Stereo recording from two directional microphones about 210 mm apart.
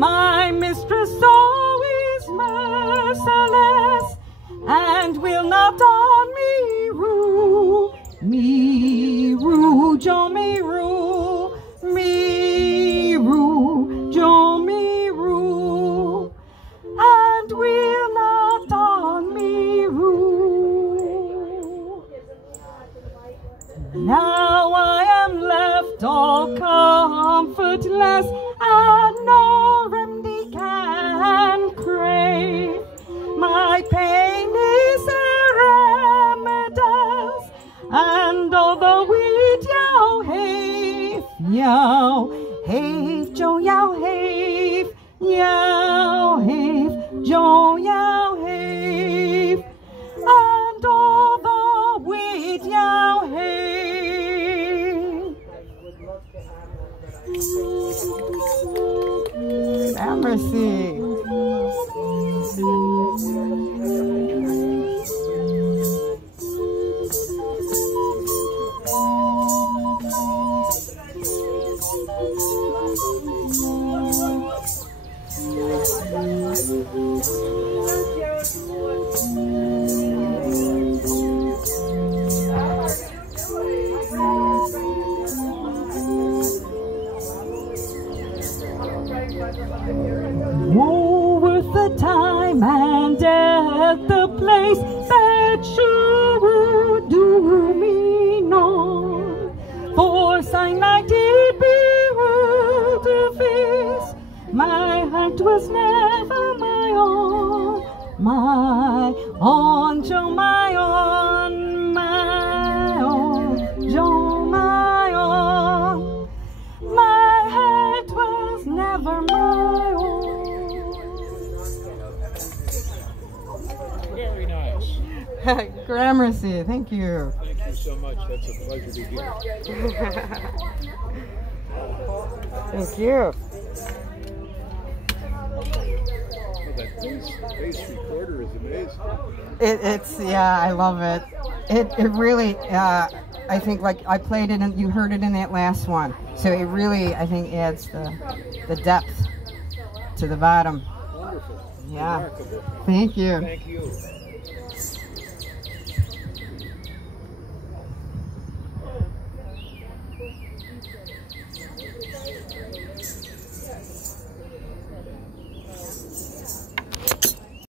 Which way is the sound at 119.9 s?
30° right (ahead or behind).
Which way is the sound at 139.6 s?
5° right (ahead or behind).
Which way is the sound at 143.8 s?
5° right (ahead or behind).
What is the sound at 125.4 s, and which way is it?
A woman's voice, centre (ahead or behind).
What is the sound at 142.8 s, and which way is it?
Speech, centre (ahead or behind).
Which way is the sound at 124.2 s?
35° left (ahead or behind).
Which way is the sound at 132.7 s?
5° right (ahead or behind).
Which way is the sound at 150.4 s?
Centre (ahead or behind).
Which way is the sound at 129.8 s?
Centre (ahead or behind).